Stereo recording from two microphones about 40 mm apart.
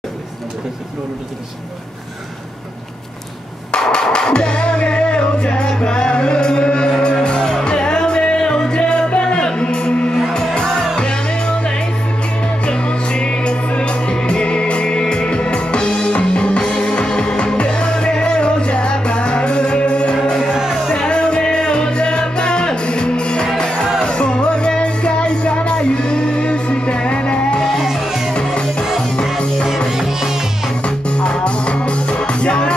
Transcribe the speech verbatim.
Yeah.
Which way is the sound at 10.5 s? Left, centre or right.
Centre.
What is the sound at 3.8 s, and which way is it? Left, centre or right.
Music, centre.